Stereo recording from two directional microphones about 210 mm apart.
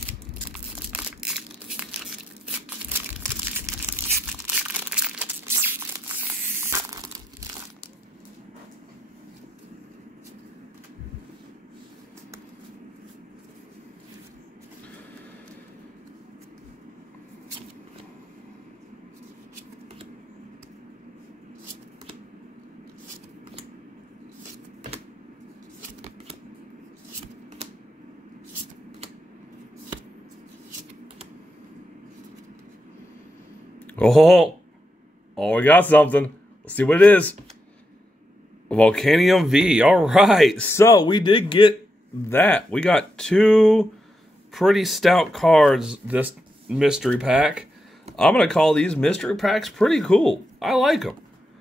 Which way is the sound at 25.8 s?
30° right (ahead or behind).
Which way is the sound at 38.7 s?
5° left (ahead or behind).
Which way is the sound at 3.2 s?
10° right (ahead or behind).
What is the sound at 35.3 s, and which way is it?
Speech, 5° left (ahead or behind).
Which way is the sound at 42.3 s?
5° left (ahead or behind).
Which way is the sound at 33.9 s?
Centre (ahead or behind).